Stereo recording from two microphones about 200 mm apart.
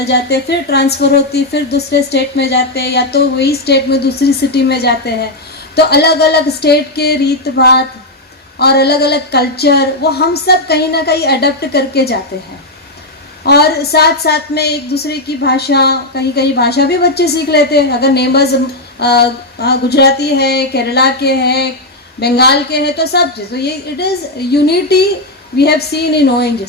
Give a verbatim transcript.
जाते, फिर ट्रांसफ़र होती, फिर दूसरे स्टेट में जाते हैं, या तो वही स्टेट में दूसरी सिटी में जाते हैं। तो अलग अलग स्टेट के रीत बात और अलग अलग कल्चर वो हम सब कहीं ना कहीं अडॉप्ट करके जाते हैं, और साथ साथ में एक दूसरे की भाषा, कहीं कहीं भाषा भी बच्चे सीख लेते हैं। अगर नेबर्स गुजराती है, केरला के हैं, बंगाल के हैं, तो सब चीज़, तो ये it is unity we have seen in ONGC.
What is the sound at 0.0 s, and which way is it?
A woman's voice, 55° left (ahead or behind).